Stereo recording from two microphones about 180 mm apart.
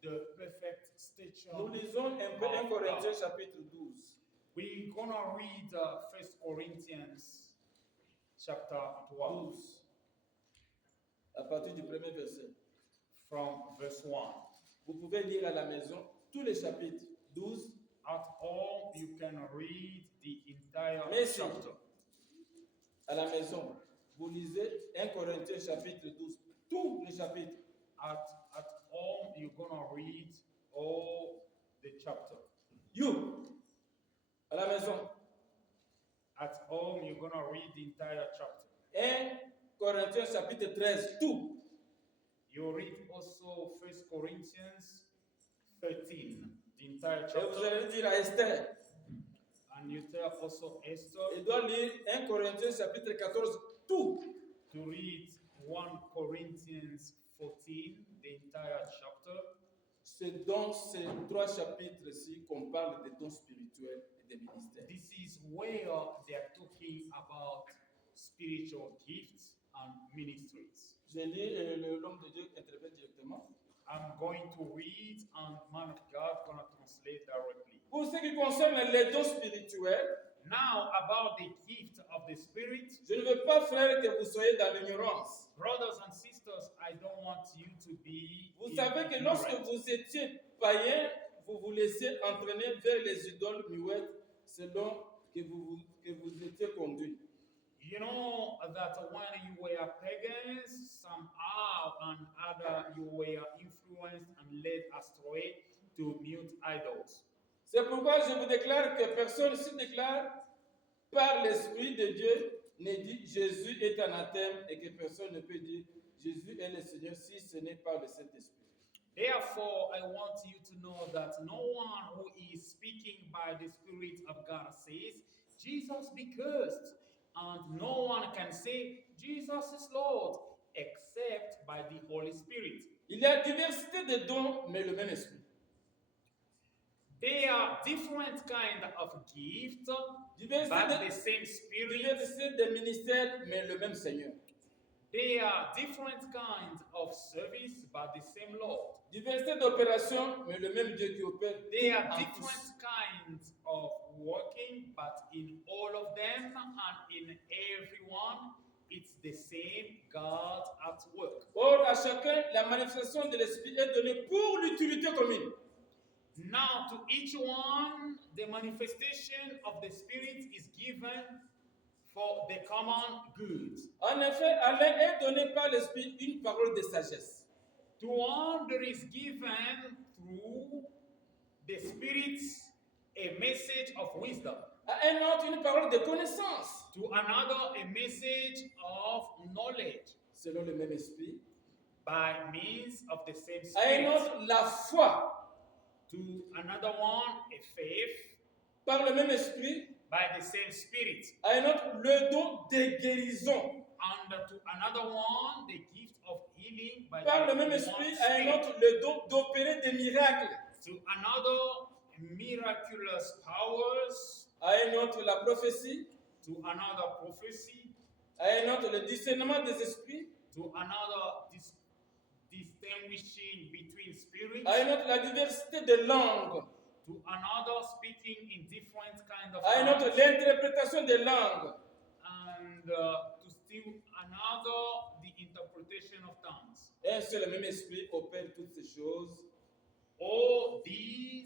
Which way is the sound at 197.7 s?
15° left (ahead or behind).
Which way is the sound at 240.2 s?
15° left (ahead or behind).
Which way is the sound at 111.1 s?
20° left (ahead or behind).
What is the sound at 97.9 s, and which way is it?
A man's voice, 15° left (ahead or behind).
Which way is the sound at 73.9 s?
15° left (ahead or behind).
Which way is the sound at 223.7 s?
15° left (ahead or behind).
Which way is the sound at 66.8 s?
15° left (ahead or behind).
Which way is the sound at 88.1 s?
15° left (ahead or behind).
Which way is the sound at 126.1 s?
15° left (ahead or behind).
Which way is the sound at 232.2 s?
15° left (ahead or behind).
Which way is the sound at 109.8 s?
20° left (ahead or behind).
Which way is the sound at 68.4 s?
15° left (ahead or behind).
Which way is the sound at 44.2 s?
15° left (ahead or behind).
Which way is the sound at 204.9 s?
15° left (ahead or behind).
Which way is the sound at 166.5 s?
15° left (ahead or behind).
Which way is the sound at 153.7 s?
15° left (ahead or behind).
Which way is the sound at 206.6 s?
15° left (ahead or behind).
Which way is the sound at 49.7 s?
15° left (ahead or behind).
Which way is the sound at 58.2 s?
15° left (ahead or behind).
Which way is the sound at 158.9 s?
15° left (ahead or behind).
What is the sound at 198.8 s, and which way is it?
A man's voice, 20° left (ahead or behind).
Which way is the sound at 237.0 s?
20° left (ahead or behind).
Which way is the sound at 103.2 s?
15° left (ahead or behind).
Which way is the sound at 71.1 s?
15° left (ahead or behind).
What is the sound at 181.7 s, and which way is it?
A man's voice, 15° left (ahead or behind).